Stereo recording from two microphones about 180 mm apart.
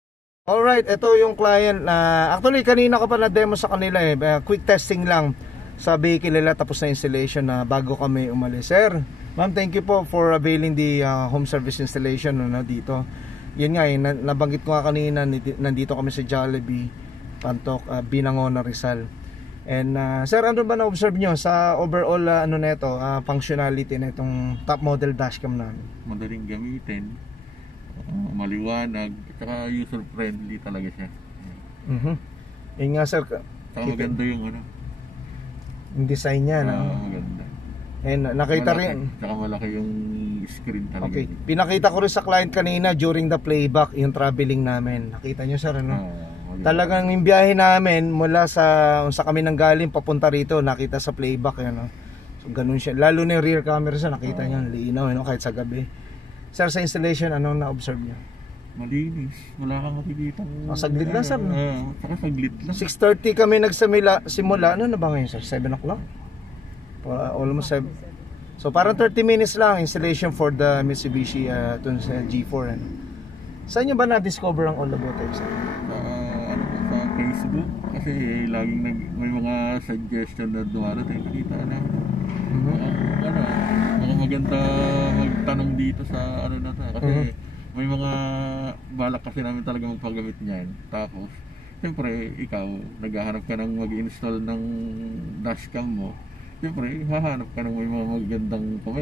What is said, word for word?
Alright, ito yung client na actually kanina ko pa na demo sa kanila eh. Uh, quick testing lang. Sabi nila tapos na installation na bago kami umalis. Sir, ma'am, thank you po for availing the uh, home service installation no, dito. Yun nga eh, nabanggit ko nga kanina, nandito kami sa Jollibee, Pantok, uh, Binangonan, Rizal. And uh, sir, ano ba na-observe nyo sa overall uh, ano neto, uh, functionality na itong top model dashcam namin? Madaling gamitin, uh, maliwanag, at user friendly talaga siya. Mhm. Yun nga sir, saka maganda yung ano, yung design niya, no? Uh, maganda. And uh, nakita malaki, rin, saka malaki yung screen talaga. Okay, pinakita ko rin sa client kanina during the playback yung traveling namin. Nakita nyo sir, ano? Uh, Talagang yung biyahe namin mula sa sa kami nang galing papunta rito, nakita sa playback yan, no? So ganun siya. Lalo na yung rear camera sa nakita niyo, linaw, no? Kahit sa gabi. Sir, sa installation anong na-observe niyo? Malinis. Wala kang makikita. Oh, saglit lang sir. No? Uh, saka saglit lang. six thirty kami nagsimula, simula. Ano na ba ngayon sir? seven o'clock? Uh, almost seven. So parang thirty minutes lang installation for the Mitsubishi uh, G four. Ano? Saan nyo ba na-discover ang all about it sir? Uh, Facebook kasi eh, laging nag, may mga suggestion na dumarating, nakita na mm-hmm. uh, ano, mga maganda magtanong dito sa ano na to kasi mm-hmm. may mga balak kasi namin talaga magpagamit niyan. Tapos siyempre ikaw naghahanap ka ng mag-install ng dashcam mo, siyempre hahanap ka ng may mga magandang comment.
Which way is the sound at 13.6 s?
10° left (ahead or behind).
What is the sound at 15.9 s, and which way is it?
Speech, 10° left (ahead or behind).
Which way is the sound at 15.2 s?
20° right (ahead or behind).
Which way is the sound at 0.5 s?
10° left (ahead or behind).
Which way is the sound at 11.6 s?
10° left (ahead or behind).